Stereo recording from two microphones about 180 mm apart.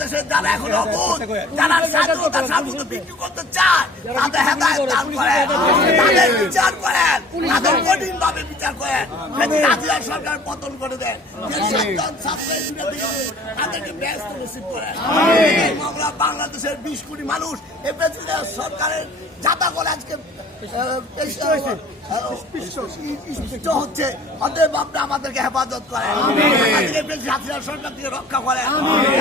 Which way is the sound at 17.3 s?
Centre (ahead or behind).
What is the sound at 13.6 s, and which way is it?
Speech, 55° left (ahead or behind).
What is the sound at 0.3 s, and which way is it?
Speech, 10° left (ahead or behind).